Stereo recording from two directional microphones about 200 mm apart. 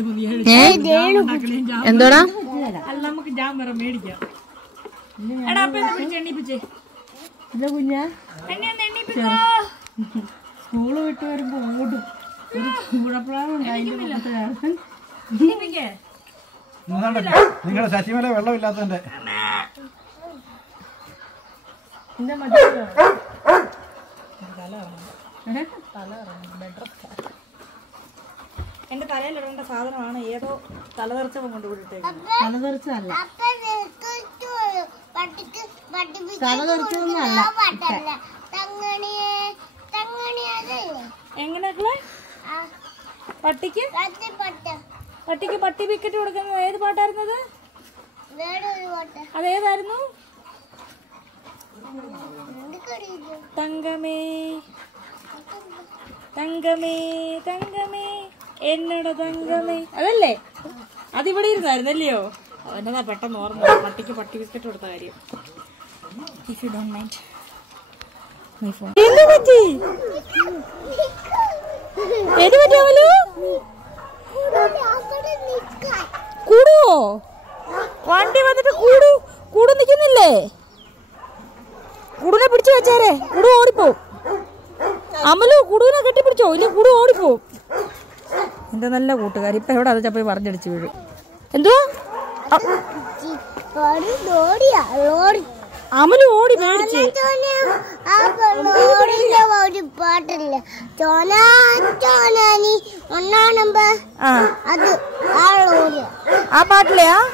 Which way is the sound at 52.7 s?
20° right (ahead or behind).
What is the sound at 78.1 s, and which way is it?
Speech, 10° right (ahead or behind).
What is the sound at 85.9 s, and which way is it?
Speech, 20° right (ahead or behind).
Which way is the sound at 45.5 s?
40° right (ahead or behind).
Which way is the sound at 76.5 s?
20° right (ahead or behind).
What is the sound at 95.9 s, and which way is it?
Speech, 25° right (ahead or behind).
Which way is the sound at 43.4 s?
40° right (ahead or behind).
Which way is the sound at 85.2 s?
20° right (ahead or behind).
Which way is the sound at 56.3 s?
35° right (ahead or behind).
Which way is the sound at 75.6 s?
10° right (ahead or behind).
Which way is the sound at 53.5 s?
35° right (ahead or behind).